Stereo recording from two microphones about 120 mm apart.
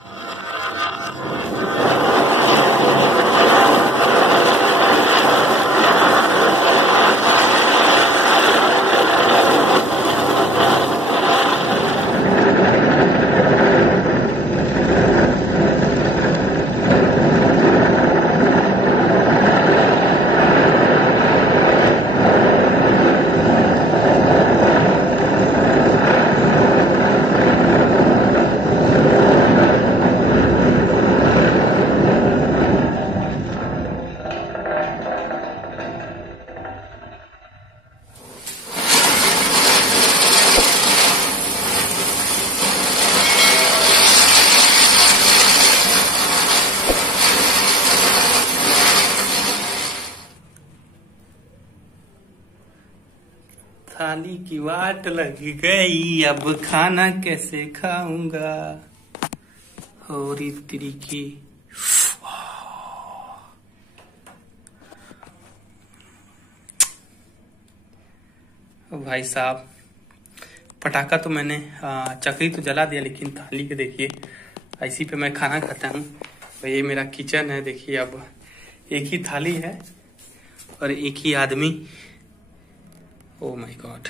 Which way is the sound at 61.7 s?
Centre (ahead or behind).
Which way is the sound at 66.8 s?
Centre (ahead or behind).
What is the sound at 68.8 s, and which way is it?
A man's voice, centre (ahead or behind).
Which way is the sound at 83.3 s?
Centre (ahead or behind).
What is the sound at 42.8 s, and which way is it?
Vehicle, centre (ahead or behind).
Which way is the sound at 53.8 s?
20° right (ahead or behind).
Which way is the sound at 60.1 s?
10° right (ahead or behind).